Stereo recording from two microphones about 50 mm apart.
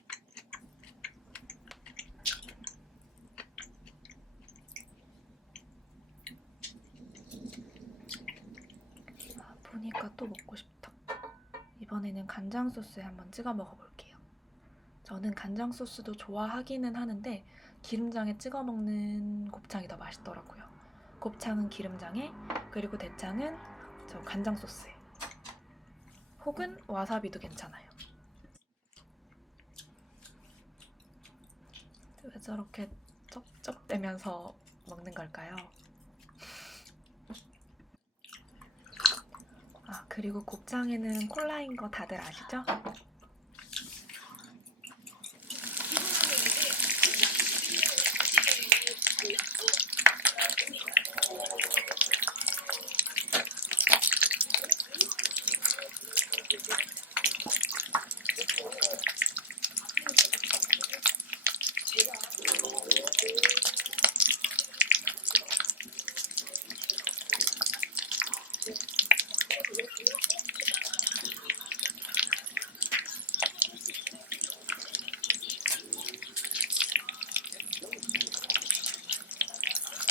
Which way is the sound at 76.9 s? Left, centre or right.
Right.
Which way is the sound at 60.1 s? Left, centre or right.
Right.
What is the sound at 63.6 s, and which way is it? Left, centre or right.
Water, right.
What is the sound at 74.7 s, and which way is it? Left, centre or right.
Water, right.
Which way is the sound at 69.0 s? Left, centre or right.
Right.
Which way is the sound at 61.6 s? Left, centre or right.
Right.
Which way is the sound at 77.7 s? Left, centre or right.
Right.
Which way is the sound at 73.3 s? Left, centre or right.
Right.